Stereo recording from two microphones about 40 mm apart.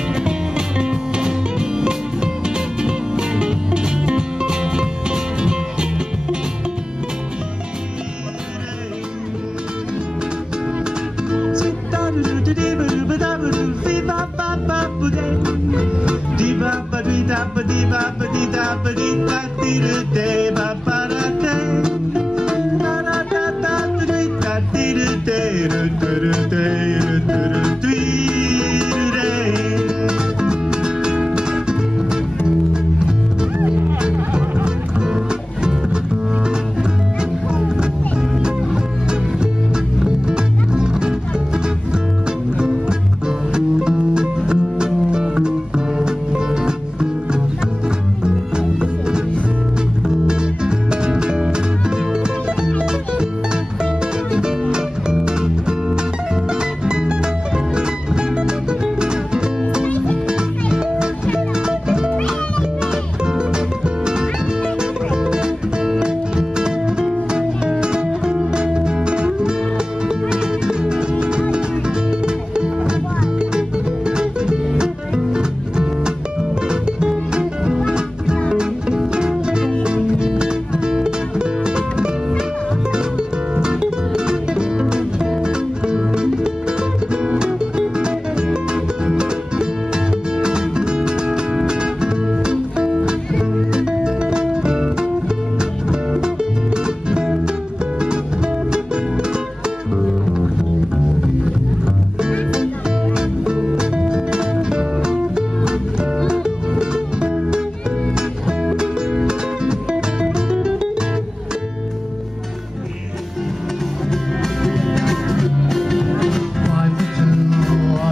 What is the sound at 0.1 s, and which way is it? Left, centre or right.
Music, right.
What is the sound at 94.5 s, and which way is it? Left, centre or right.
Music, right.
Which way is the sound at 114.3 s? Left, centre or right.
Centre.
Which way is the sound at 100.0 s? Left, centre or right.
Centre.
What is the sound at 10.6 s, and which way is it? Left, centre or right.
Music, right.